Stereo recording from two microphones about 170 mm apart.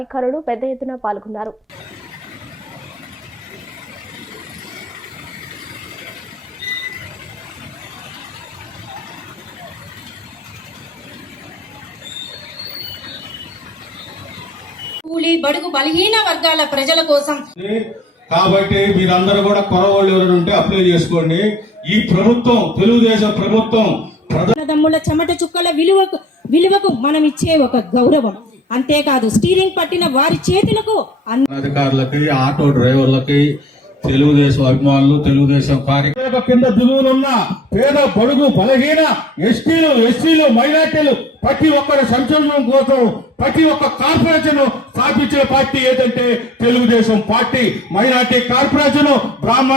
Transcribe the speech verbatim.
అధికారులు పెద్ద ఎత్తున పాల్గొన్నారు. కూలీ బడుగు బలహీన వర్గాల ప్రజల కోసం కాబట్టి మీరందరూ కూడా కొరవాళ్ళు ఎవరు ఉంటే అప్లై చేసుకోండి. ఈ ప్రభుత్వం తెలుగుదేశం ప్రభుత్వం ప్రజల చెమట చుక్కల విలువకు విలువకు మనం ఇచ్చే ఒక గౌరవం. అంతేకాదు స్టీరింగ్ పట్టిన వారి చేతులకు అధికారులకి ఆటో డ్రైవర్లకి తెలుగుదేశం అభిమానులు తెలుగుదేశం కార్యక్రమం కింద దిగువనున్న పేద బడుగు బలహీన ఎస్టీలు ఎస్సీలు మైనార్టీలు ప్రతి ఒక్కరి సంక్షేమం కోసం ప్రతి ఒక్క కార్పొరేషన్ స్థాపించే పార్టీ ఏదంటే తెలుగుదేశం పార్టీ. మైనార్టీ కార్పొరేషన్ బ్రాహ్మణ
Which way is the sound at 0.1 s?
Centre (ahead or behind).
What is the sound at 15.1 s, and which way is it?
A woman's voice, 25° left (ahead or behind).